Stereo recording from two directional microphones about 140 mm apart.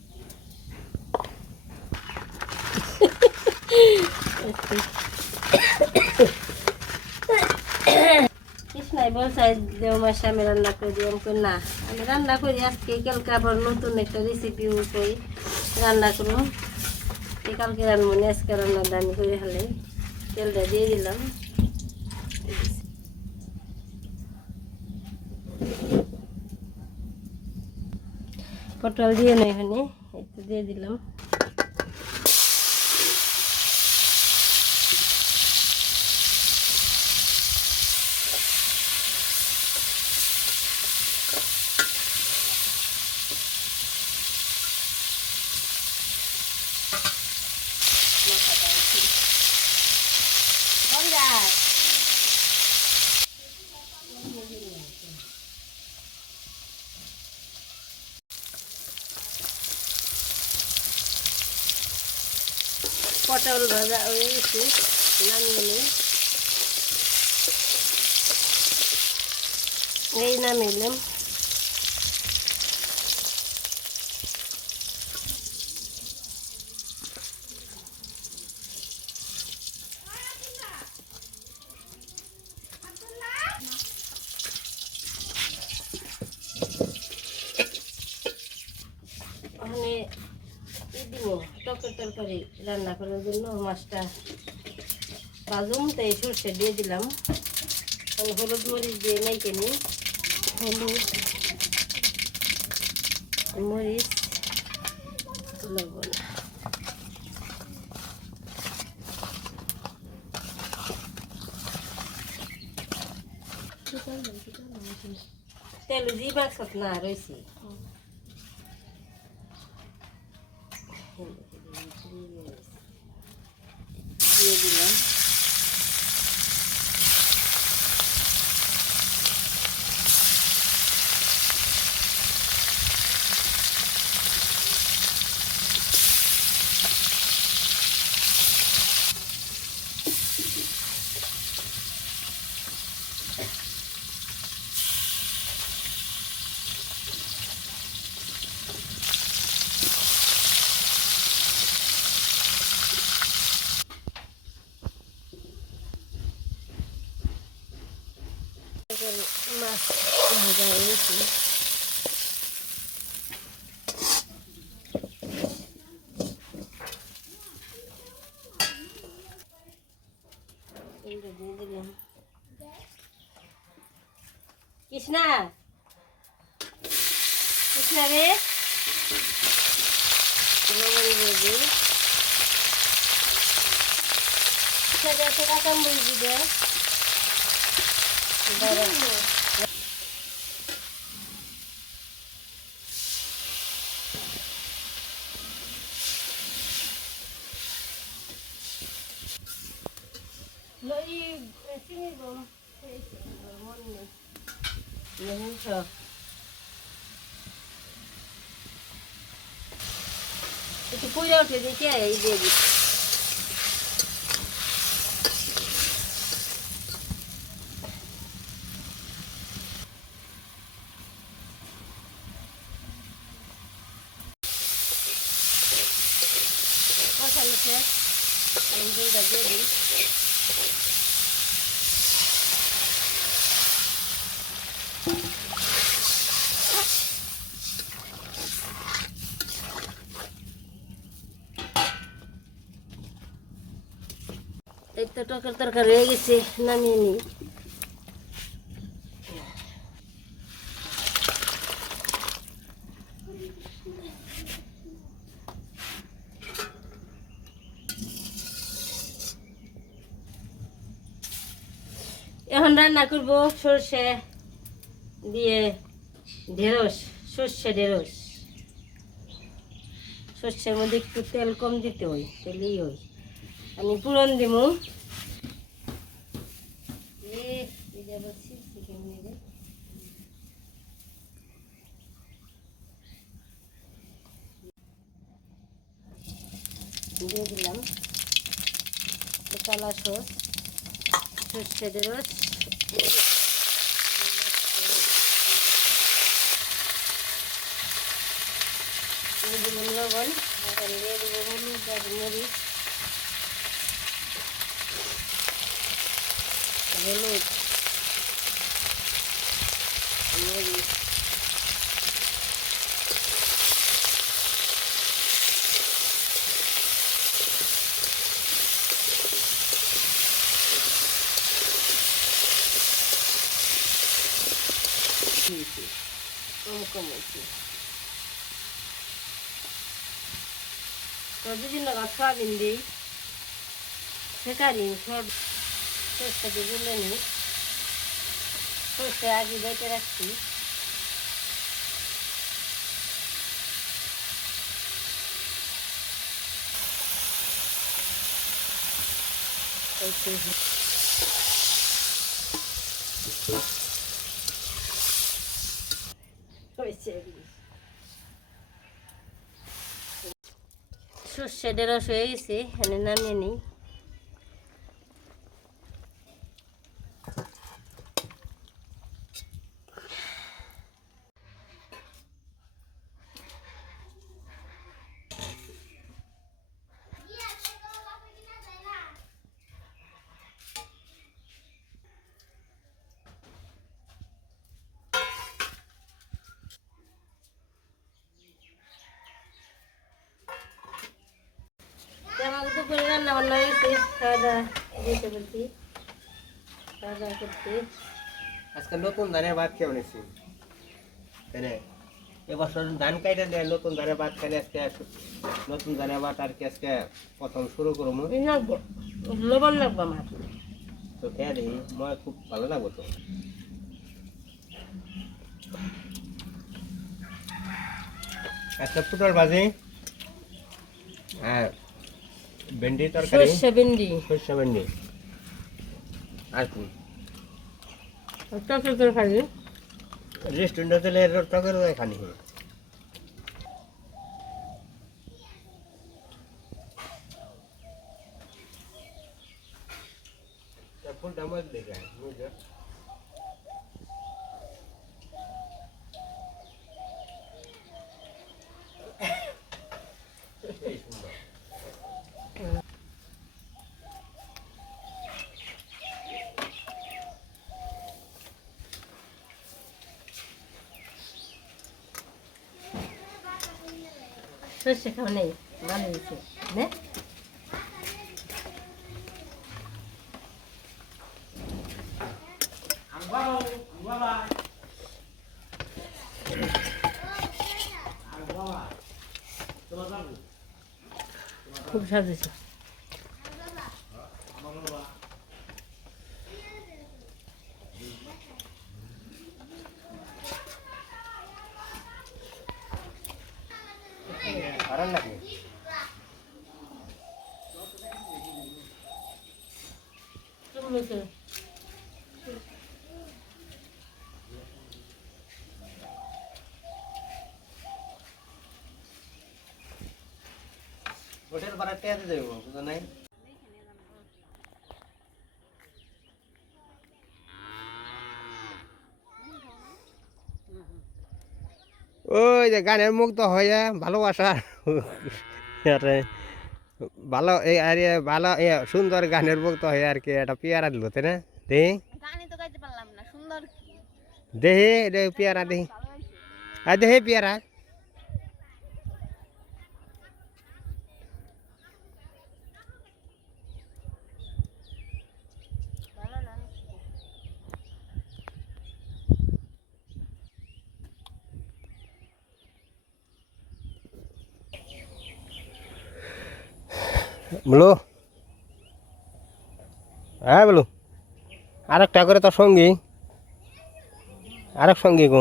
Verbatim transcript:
কৃষ্ণাই বলছে দেও মাসে আমি রান্না করে দিই। আমি না আমি রান্না করি আজকে, কালকে আবার নতুন একটা রেসিপি করি রান্না করুন। কালকে রান্না নিয়ে আজকে রান্না দামি করে হলে তেলটা দিয়ে দিলাম। পটল দিয়ে নেই এখানে একটু দিয়ে দিলাম। পটল ভাজা হয়ে গেছে, নামিয়ে নিই। এই নামিলাম। টকের তরকারি রান্না করার জন্য মাছটা ভাজুম, তাই সর্ষে দিয়ে দিলাম। হলুদ মরিচ দিয়ে নাই কেনি, হলুদ মরিচ লবণ তেল দিয়ে মাছত না রয়েছে। দিয়ে দিলাম মাছ ভাজা হয়েছে। দিয়ে দিলাম কৃষ্ণা কৃষ্ণা রে কাঁচা মরিচ দিবে। একটু পুজো উঠে দিচ্ছে এই দিয়ে দিচ্ছি। কষানো শেষ, দুধটা দিয়ে দিই। এই তো টকের তরকারি হয়ে গেছে, নামিয়ে নিই। এখন রান্না করবো সর্ষে দিয়ে ঢেঁড়স, সর্ষে ঢেঁড়স। সর্ষের মধ্যে একটু তেল কম দিতে হয়, তেলেই হয়। আমি পুরন দিব, দিয়ে দিলাম কালা সস, সর্ষের রস, লবণ, দিয়ে দেবো হলুদ আর মরিচ, হলুদ মরিচ কম হয়েছে তো দুদিন লাগা সয়াবিন দিই সেকারিন সব সরষে দিয়ে গুলে নিই। সরষে আগে বেটে রাখছি, সর্ষে রস হয়ে গেছে, এখানে নামিয়ে নিই। আমাকে তো করে রান্না বান্না হয়েছে, খাওয়া দাওয়া দিতে বলছি, খাওয়া দাওয়া করতে। আজকে নতুন ধানের ভাত খেয়ে নিয়েছি, এবছর ধান কাইটা দেয় নতুন ধানের ভাত খাইলে আজকে নতুন ধানের ভাত আর কি আজকে প্রথম শুরু করবো। লবণ লাগবো আমার তো, খেয়ে দিই, মনে খুব ভালো লাগবো তো। একটা পুটার ভাজি আর ভেন্ডি তরকারি, সরষে ভেন্ডি, সরষে ভেন্ডি আর কি তরকারি তরকারি রেস্টুরেন্টে চলে তরকারি খানি হয়। ফুলটা মজ দেখে সরষে খাওয়া নেই, ভালো হয়েছে না? খুব স্বাদ হয়েছে। আরাম লাগে ওটার বাড়াতে আতে দেবো বুঝো নাই। ওই যে গানের মুক্ত হয়ে যায় ভালোবাসার ভালো এই আর ভালো সুন্দর গানের মুক্ত হয়ে আর কি একটা পেয়ারা দিল তাই না? দেহি দেহি দেহি পেয়ারা দেহি আর দেহি পেয়ারা বলো হ্যাঁ বলো আরেকটা করে তোর সঙ্গী আরেক সঙ্গী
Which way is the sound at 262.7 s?
15° left (ahead or behind).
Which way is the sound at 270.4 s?
15° left (ahead or behind).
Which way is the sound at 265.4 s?
10° left (ahead or behind).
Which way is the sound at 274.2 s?
10° left (ahead or behind).